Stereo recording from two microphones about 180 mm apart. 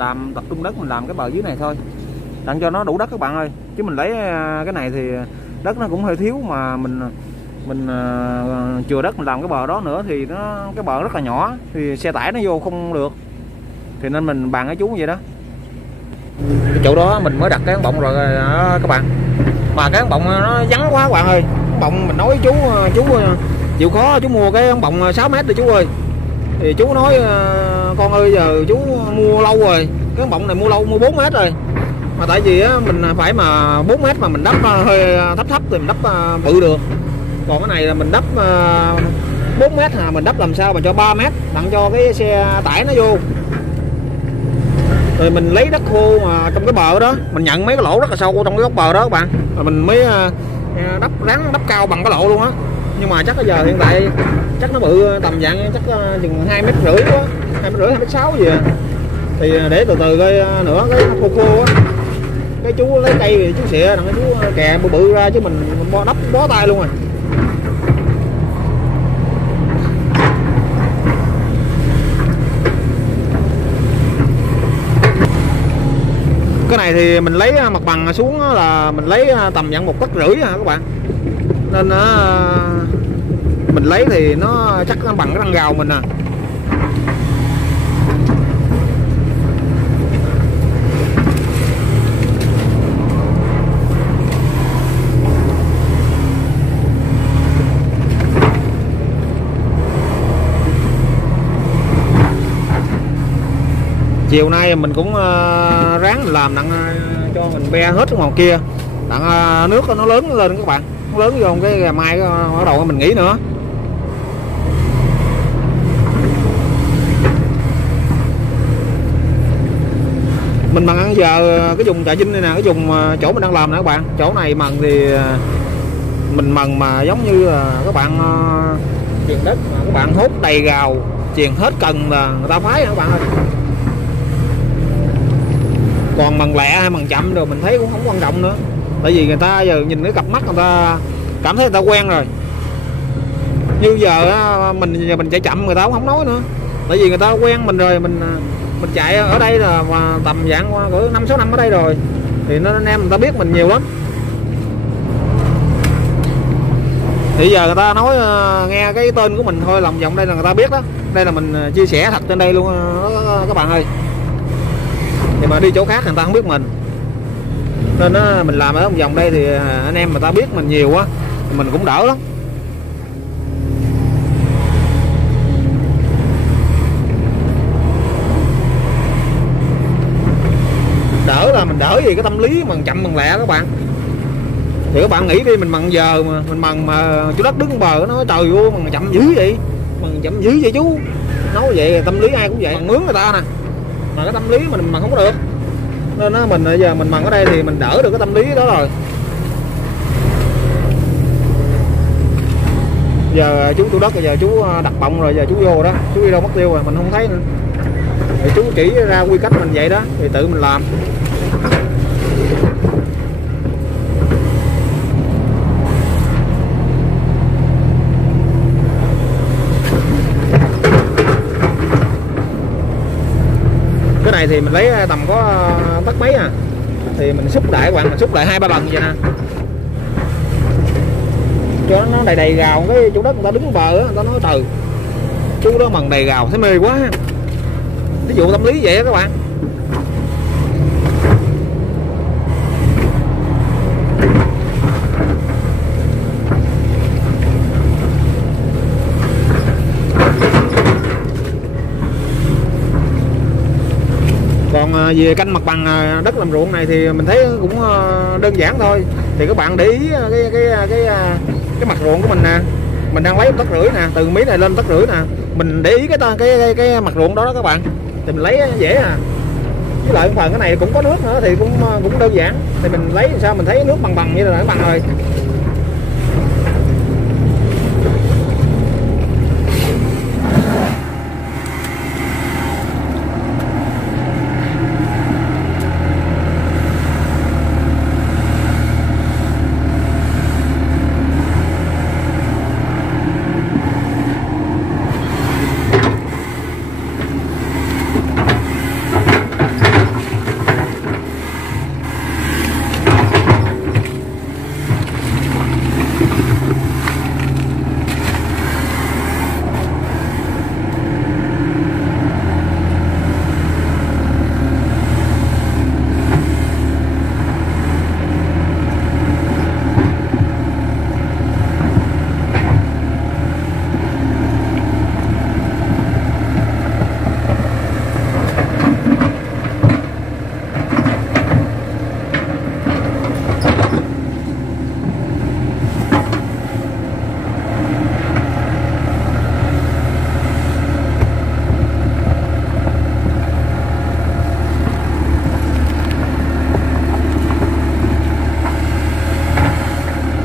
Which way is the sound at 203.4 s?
50° left (ahead or behind).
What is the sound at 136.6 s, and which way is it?
Speech, 40° left (ahead or behind).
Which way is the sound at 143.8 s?
55° left (ahead or behind).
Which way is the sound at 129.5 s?
60° left (ahead or behind).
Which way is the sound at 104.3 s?
55° left (ahead or behind).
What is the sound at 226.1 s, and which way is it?
Speech, 75° left (ahead or behind).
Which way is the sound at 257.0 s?
70° left (ahead or behind).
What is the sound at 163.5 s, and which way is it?
Speech, 50° left (ahead or behind).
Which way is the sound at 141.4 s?
45° left (ahead or behind).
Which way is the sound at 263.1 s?
65° left (ahead or behind).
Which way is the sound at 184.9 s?
55° left (ahead or behind).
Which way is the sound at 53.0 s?
80° left.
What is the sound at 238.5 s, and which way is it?
Speech, 65° left (ahead or behind).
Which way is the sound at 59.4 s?
65° left (ahead or behind).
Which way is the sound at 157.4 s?
35° left (ahead or behind).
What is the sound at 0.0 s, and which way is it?
Speech, 20° left (ahead or behind).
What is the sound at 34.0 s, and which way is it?
Speech, 55° left (ahead or behind).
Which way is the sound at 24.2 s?
65° left (ahead or behind).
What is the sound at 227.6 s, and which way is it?
Speech, 70° left (ahead or behind).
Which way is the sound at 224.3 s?
75° left (ahead or behind).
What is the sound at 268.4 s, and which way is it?
Speech, 80° left.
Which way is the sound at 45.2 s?
60° left (ahead or behind).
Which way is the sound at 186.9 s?
60° left (ahead or behind).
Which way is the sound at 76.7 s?
60° left (ahead or behind).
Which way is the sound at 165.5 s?
65° left (ahead or behind).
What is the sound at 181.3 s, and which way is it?
Speech, 50° left (ahead or behind).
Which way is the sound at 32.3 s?
60° left (ahead or behind).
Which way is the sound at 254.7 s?
60° left (ahead or behind).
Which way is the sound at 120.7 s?
55° left (ahead or behind).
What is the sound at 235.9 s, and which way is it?
Speech, 60° left (ahead or behind).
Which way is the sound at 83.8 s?
75° left (ahead or behind).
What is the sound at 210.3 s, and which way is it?
Speech, 75° left (ahead or behind).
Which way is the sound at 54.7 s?
60° left (ahead or behind).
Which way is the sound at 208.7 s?
80° left.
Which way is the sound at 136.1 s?
60° left (ahead or behind).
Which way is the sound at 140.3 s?
55° left (ahead or behind).